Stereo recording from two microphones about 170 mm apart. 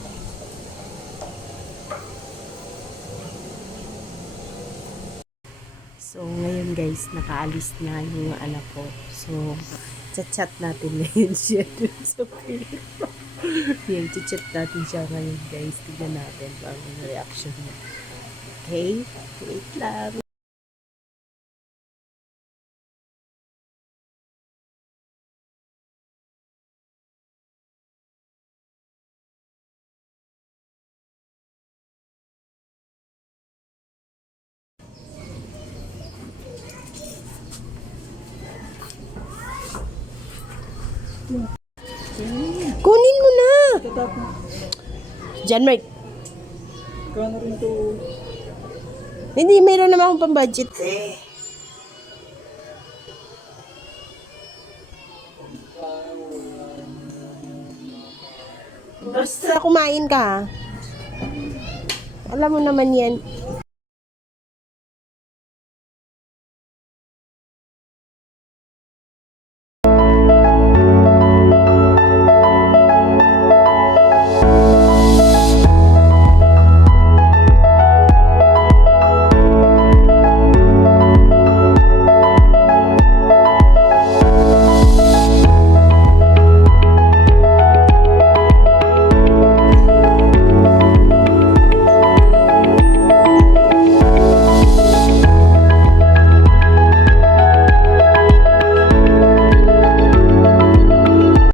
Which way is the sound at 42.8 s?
30° right (ahead or behind).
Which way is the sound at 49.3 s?
20° right (ahead or behind).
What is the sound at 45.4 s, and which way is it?
A woman's voice, 25° right (ahead or behind).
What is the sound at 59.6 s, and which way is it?
A woman's voice, 15° right (ahead or behind).